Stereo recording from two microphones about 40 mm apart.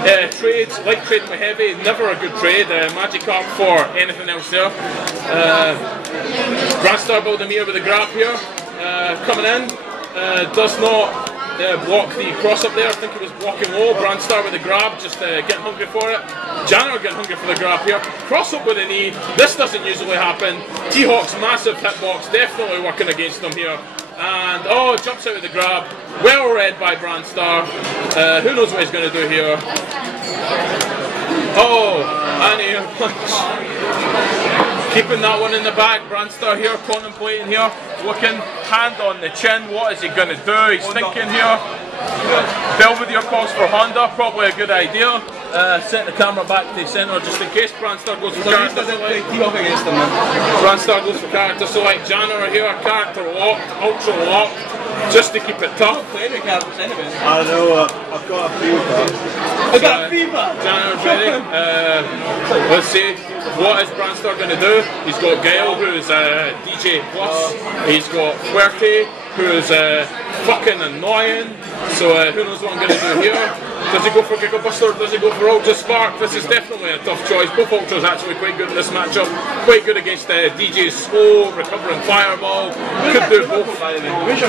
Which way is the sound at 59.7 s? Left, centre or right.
Right.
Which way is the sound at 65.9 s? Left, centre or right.
Right.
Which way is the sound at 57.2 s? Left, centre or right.
Left.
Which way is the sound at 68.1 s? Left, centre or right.
Right.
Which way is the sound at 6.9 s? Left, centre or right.
Right.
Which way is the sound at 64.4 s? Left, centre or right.
Right.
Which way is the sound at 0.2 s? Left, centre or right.
Right.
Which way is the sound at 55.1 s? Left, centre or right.
Right.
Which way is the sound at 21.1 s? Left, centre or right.
Right.